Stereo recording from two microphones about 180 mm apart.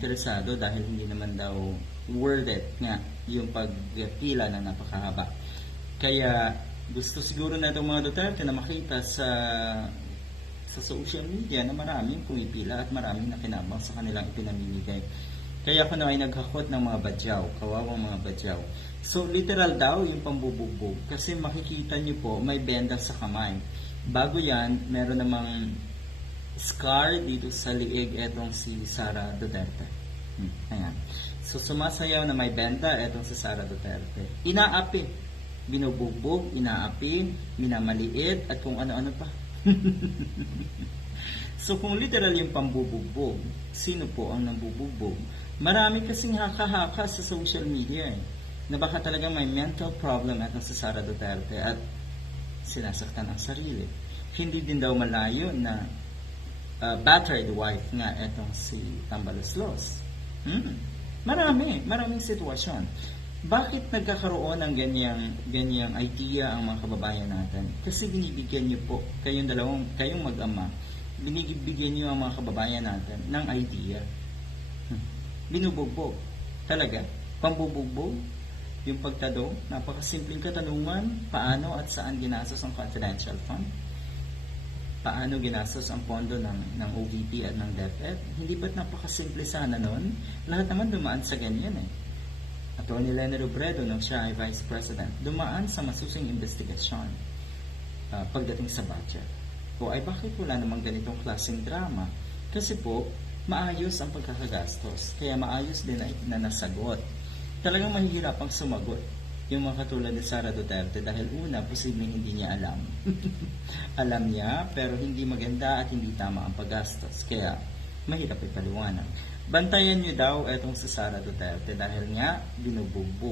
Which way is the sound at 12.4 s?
20° left (ahead or behind).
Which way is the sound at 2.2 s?
20° left (ahead or behind).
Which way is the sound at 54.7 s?
20° left (ahead or behind).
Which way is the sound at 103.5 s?
30° left (ahead or behind).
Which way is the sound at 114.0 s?
25° left (ahead or behind).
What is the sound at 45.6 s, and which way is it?
A man's voice, 25° left (ahead or behind).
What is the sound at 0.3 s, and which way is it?
Speech, 20° left (ahead or behind).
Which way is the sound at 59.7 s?
35° left (ahead or behind).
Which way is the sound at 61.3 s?
20° left (ahead or behind).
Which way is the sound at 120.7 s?
35° left (ahead or behind).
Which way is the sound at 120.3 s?
20° left (ahead or behind).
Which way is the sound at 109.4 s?
25° left (ahead or behind).